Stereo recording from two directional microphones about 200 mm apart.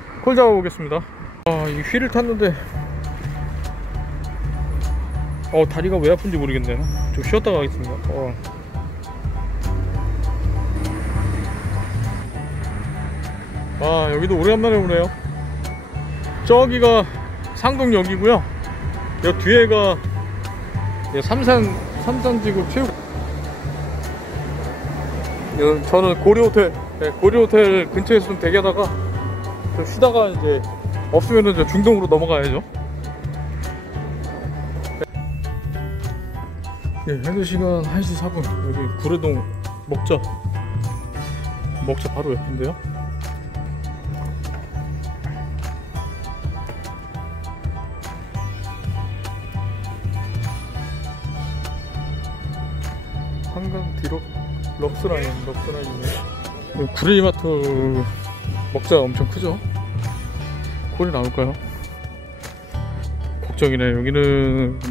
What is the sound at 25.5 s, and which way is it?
Speech, 10° left (ahead or behind).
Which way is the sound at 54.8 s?
15° left (ahead or behind).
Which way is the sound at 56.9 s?
25° left (ahead or behind).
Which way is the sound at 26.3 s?
5° right (ahead or behind).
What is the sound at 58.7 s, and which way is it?
Speech, 15° left (ahead or behind).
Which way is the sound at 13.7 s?
20° left (ahead or behind).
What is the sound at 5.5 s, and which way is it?
Speech, centre (ahead or behind).